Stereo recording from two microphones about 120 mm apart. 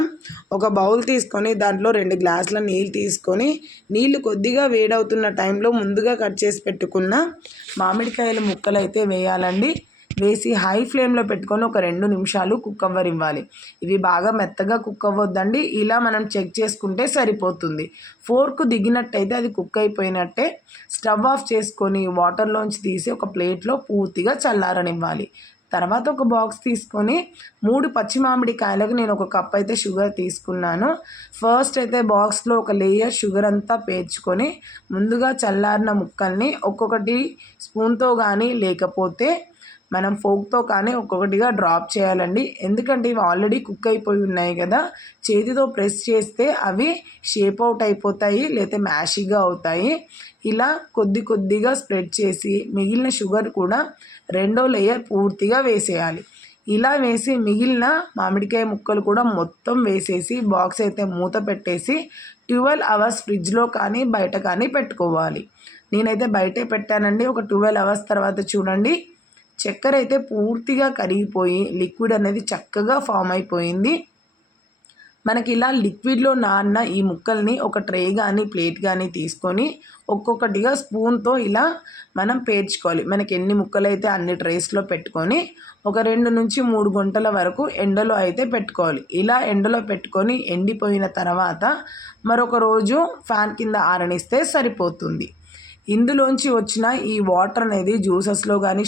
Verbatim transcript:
ఒక బౌల్ తీసుకొని దాంట్లో రెండు గ్లాసుల నీళ్ళు తీసుకొని నీళ్ళు కొద్దిగా వేడవుతున్న టైంలో ముందుగా కట్ చేసి పెట్టుకున్న మామిడికాయల ముక్కలు అయితే వేయాలండి. వేసి హై ఫ్లేమ్లో పెట్టుకొని ఒక రెండు నిమిషాలు కుక్ అవ్వనివ్వాలి. ఇవి బాగా మెత్తగా కుక్ అవ్వద్దండి, ఇలా మనం చెక్ చేసుకుంటే సరిపోతుంది. ఫోర్కు దిగినట్టయితే అది కుక్ అయిపోయినట్టే. స్టవ్ ఆఫ్ చేసుకొని వాటర్లోంచి తీసి ఒక ప్లేట్లో పూర్తిగా చల్లారనివ్వాలి. తర్వాత ఒక బాక్స్ తీసుకొని మూడు పచ్చి మామిడికాయలకు నేను ఒక కప్ అయితే షుగర్ తీసుకున్నాను. ఫస్ట్ అయితే బాక్స్లో ఒక లేయర్ షుగర్ అంతా పేర్చుకొని ముందుగా చల్లారిన ముక్కల్ని ఒక్కొక్కటి స్పూన్తో కానీ లేకపోతే మనం ఫోక్తో కానీ ఒక్కొక్కటిగా డ్రాప్ చేయాలండి. ఎందుకంటే ఇవి ఆల్రెడీ కుక్ అయిపోయి ఉన్నాయి కదా, చేతితో ప్రెస్ చేస్తే అవి షేప్ అవుట్ అయిపోతాయి లేకపోతే మ్యాషీగా అవుతాయి. ఇలా కొద్ది కొద్దిగా స్ప్రెడ్ చేసి మిగిలిన షుగర్ కూడా రెండో లేయర్ పూర్తిగా వేసేయాలి. ఇలా వేసి మిగిలిన మామిడికాయ ముక్కలు కూడా మొత్తం వేసేసి బాక్స్ అయితే మూత పెట్టేసి ట్వెల్వ్ అవర్స్ ఫ్రిడ్జ్లో కానీ బయట కానీ పెట్టుకోవాలి. నేనైతే బయటే పెట్టానండి. ఒక ట్వెల్వ్ అవర్స్ తర్వాత చూడండి చక్కెర అయితే పూర్తిగా కరిగిపోయి లిక్విడ్ అనేది చక్కగా ఫామ్ అయిపోయింది. మనకి ఇలా లిక్విడ్లో నాన్న ఈ ముక్కల్ని ఒక ట్రే కానీ ప్లేట్ కానీ తీసుకొని ఒక్కొక్కటిగా స్పూన్తో ఇలా మనం పేర్చుకోవాలి. మనకి ఎన్ని ముక్కలు అయితే అన్ని ట్రేస్లో పెట్టుకొని ఒక రెండు నుంచి మూడు గంటల వరకు ఎండలో అయితే పెట్టుకోవాలి. ఇలా ఎండలో పెట్టుకొని ఎండిపోయిన తర్వాత మరొక రోజు ఫ్యాన్ కింద ఆరనిస్తే సరిపోతుంది. ఇందులోంచి వచ్చిన ఈ వాటర్ అనేది జ్యూసెస్లో కానీ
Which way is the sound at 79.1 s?
30° left (ahead or behind).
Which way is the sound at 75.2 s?
30° left (ahead or behind).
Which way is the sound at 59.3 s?
20° left (ahead or behind).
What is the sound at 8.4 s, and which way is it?
Speech, 50° left (ahead or behind).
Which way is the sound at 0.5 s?
25° left (ahead or behind).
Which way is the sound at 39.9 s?
30° left (ahead or behind).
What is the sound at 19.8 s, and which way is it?
Speech, 30° left (ahead or behind).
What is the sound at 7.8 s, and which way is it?
Speech, 35° left (ahead or behind).